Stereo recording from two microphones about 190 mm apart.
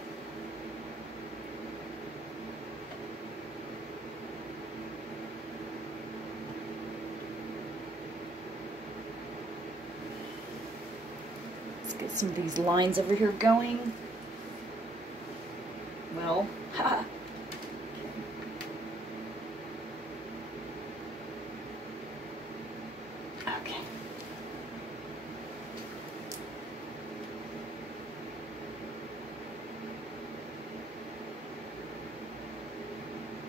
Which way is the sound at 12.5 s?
20° right (ahead or behind).